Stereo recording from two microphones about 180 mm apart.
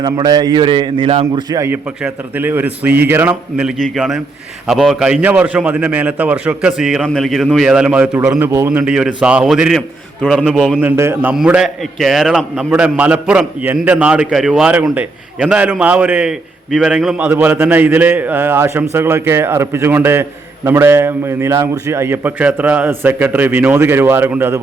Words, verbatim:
നമ്മുടെ ഈ ഒരു നീലാംകുറിശി അയ്യപ്പ ക്ഷേത്രത്തിൽ ഒരു സ്വീകരണം നൽകിയിരിക്കുകയാണ്. അപ്പോൾ കഴിഞ്ഞ വർഷം അതിൻ്റെ മേലത്തെ വർഷമൊക്കെ സ്വീകരണം നൽകിയിരുന്നു. ഏതായാലും അത് തുടർന്ന് പോകുന്നുണ്ട്. ഈ ഒരു സാഹോദര്യം തുടർന്ന് പോകുന്നുണ്ട്. നമ്മുടെ കേരളം, നമ്മുടെ മലപ്പുറം, എൻ്റെ നാട് കരുവാരകുണ്ട്. എന്തായാലും ആ ഒരു വിവരങ്ങളും അതുപോലെ തന്നെ ഇതിൽ ആശംസകളൊക്കെ അർപ്പിച്ചുകൊണ്ട് നമ്മുടെ നീലാംകുറിശി അയ്യപ്പ ക്ഷേത്ര സെക്രട്ടറി വിനോദ് കരുവാരകുണ്ട്, അതുപോലെ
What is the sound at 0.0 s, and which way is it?
A man's voice, 20° right (ahead or behind).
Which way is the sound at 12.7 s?
5° right (ahead or behind).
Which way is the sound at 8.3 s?
15° right (ahead or behind).